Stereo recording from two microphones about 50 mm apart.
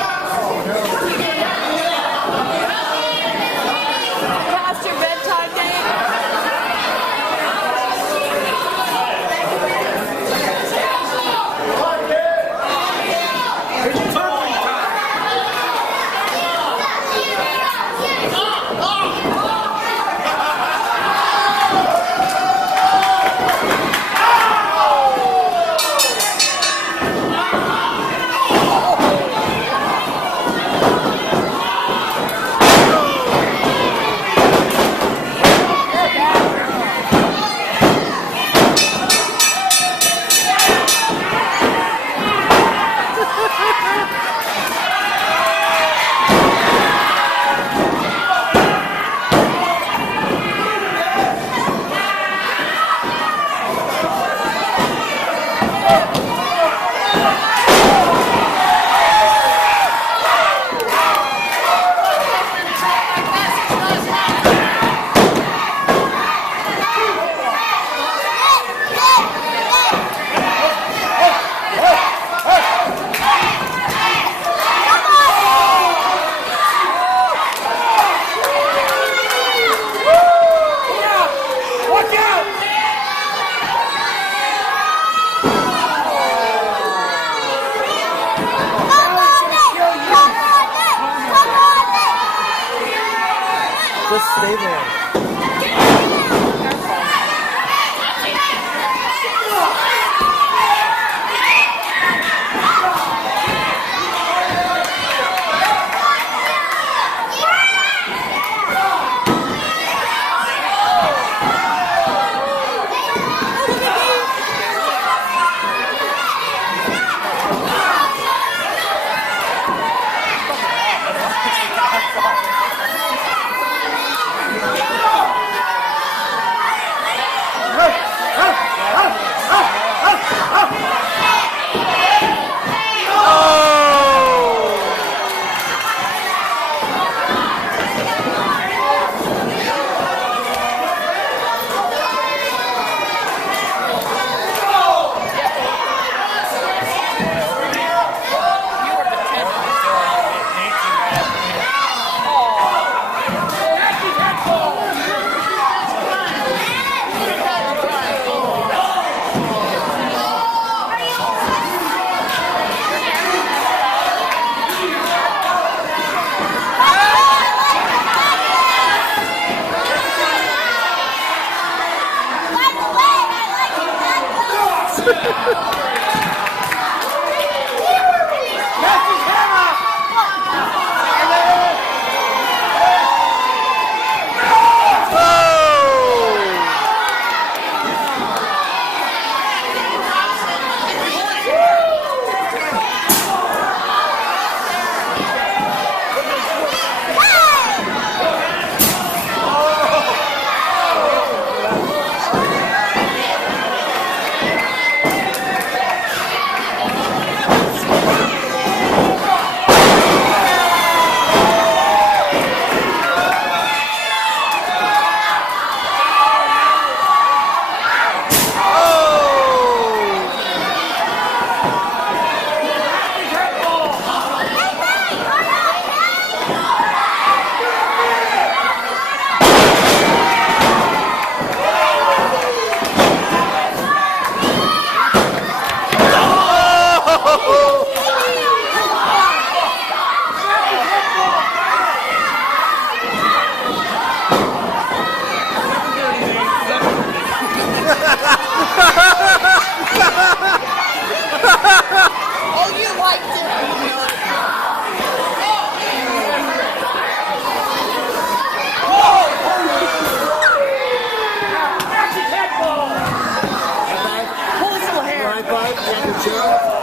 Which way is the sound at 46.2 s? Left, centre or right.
Centre.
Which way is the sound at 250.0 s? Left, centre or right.
Right.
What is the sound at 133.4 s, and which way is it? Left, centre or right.
Siren, right.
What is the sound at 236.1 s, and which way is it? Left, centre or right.
Crowd, centre.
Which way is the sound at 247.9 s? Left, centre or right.
Right.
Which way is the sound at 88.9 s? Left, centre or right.
Left.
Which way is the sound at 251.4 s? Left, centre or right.
Right.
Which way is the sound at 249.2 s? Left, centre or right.
Right.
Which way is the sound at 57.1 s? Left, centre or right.
Centre.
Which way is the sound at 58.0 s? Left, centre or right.
Centre.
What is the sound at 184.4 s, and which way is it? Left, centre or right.
Crowd, centre.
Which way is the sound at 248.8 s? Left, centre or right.
Right.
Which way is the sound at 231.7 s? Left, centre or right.
Centre.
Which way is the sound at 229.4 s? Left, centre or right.
Centre.